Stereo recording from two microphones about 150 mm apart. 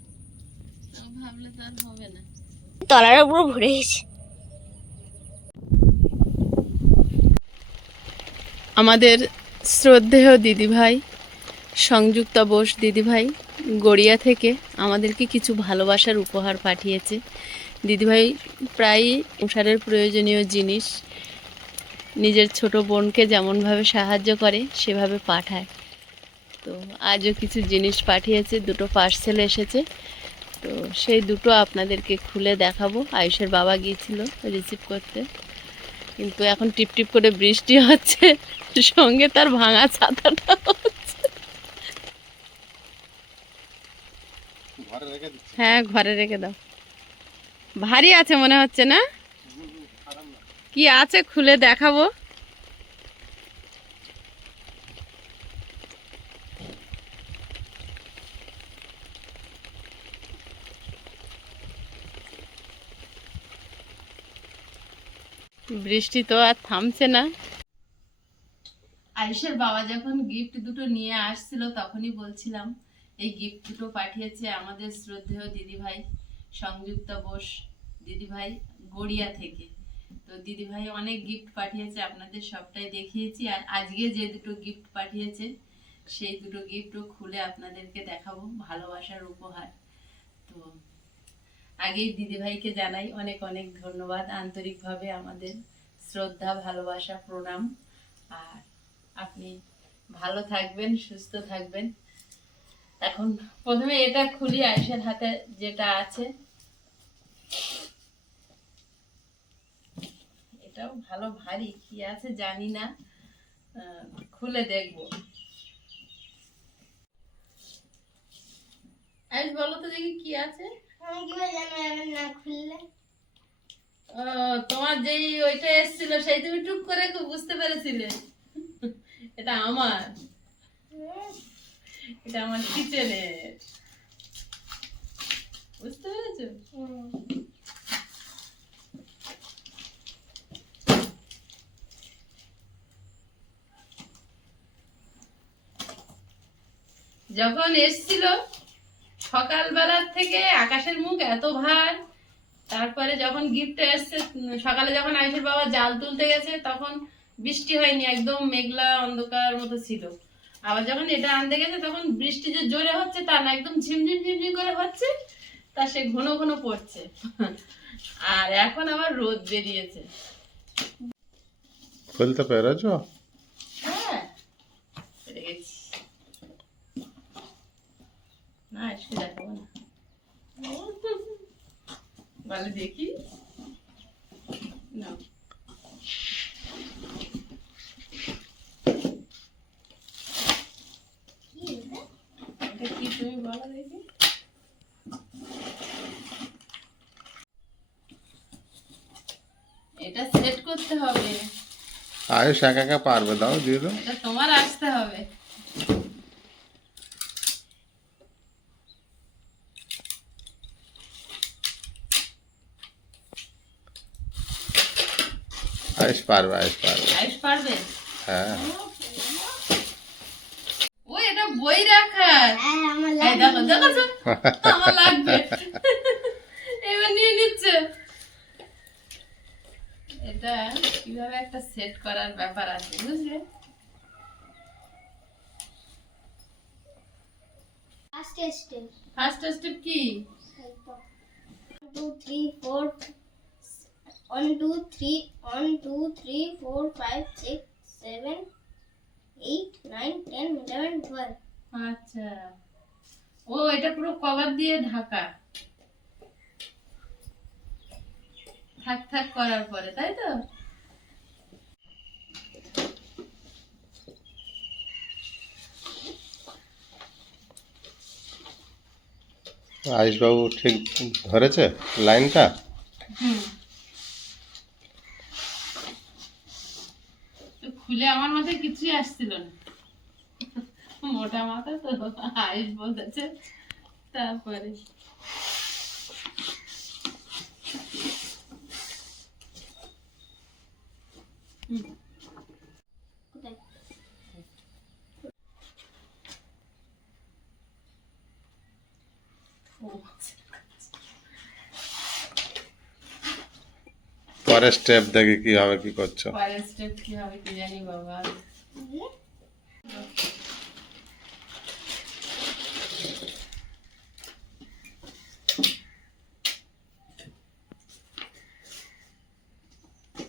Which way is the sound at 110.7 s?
5° right (ahead or behind).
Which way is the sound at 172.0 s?
10° right (ahead or behind).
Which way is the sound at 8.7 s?
Centre (ahead or behind).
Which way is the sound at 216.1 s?
10° right (ahead or behind).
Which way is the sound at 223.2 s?
5° right (ahead or behind).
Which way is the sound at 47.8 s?
10° right (ahead or behind).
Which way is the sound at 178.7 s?
Centre (ahead or behind).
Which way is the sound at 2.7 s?
Centre (ahead or behind).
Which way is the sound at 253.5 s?
5° right (ahead or behind).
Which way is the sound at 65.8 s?
5° right (ahead or behind).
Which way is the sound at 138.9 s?
10° right (ahead or behind).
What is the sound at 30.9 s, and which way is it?
Speech, 5° left (ahead or behind).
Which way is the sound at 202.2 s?
5° right (ahead or behind).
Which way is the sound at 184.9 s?
Centre (ahead or behind).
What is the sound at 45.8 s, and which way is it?
Speech, 5° right (ahead or behind).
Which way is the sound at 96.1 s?
10° right (ahead or behind).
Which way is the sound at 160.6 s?
10° right (ahead or behind).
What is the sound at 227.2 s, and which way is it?
Female singing, centre (ahead or behind).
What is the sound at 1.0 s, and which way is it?
Speech, 90° right.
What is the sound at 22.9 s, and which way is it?
Speech, centre (ahead or behind).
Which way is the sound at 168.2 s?
5° right (ahead or behind).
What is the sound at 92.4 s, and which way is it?
A woman's voice, 5° right (ahead or behind).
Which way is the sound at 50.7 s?
5° right (ahead or behind).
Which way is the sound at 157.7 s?
5° right (ahead or behind).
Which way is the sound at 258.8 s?
10° right (ahead or behind).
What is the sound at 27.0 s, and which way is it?
Speech, centre (ahead or behind).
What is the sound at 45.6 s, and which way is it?
Speech, 5° right (ahead or behind).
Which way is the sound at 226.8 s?
5° right (ahead or behind).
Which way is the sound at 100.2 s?
Centre (ahead or behind).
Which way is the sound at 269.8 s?
Centre (ahead or behind).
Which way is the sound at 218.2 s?
5° right (ahead or behind).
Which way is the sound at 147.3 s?
10° right (ahead or behind).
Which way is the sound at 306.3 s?
10° right (ahead or behind).